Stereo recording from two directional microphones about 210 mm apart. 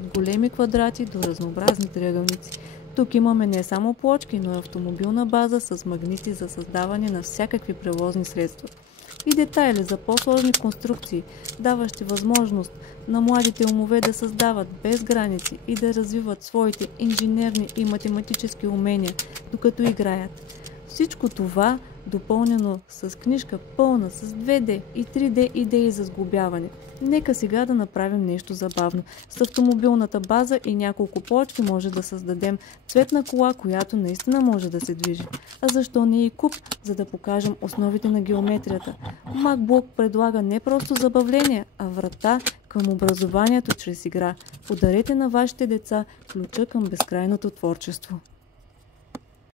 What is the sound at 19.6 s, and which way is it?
Speech, 40° left (ahead or behind).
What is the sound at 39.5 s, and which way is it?
Speech, 40° left (ahead or behind).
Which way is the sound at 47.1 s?
35° left (ahead or behind).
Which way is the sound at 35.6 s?
35° left (ahead or behind).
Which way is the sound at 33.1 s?
40° left (ahead or behind).